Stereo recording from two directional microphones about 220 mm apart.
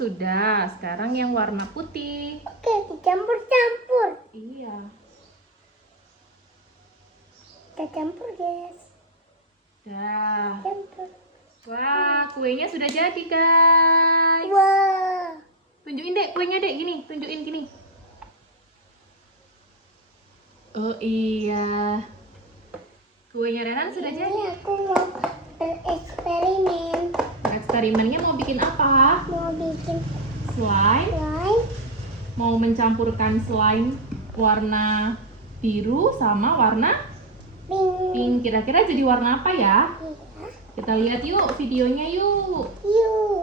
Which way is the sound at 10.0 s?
45° right (ahead or behind).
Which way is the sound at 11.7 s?
40° right (ahead or behind).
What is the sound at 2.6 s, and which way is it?
A child's voice, centre (ahead or behind).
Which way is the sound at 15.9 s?
45° right (ahead or behind).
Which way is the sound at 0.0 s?
45° right (ahead or behind).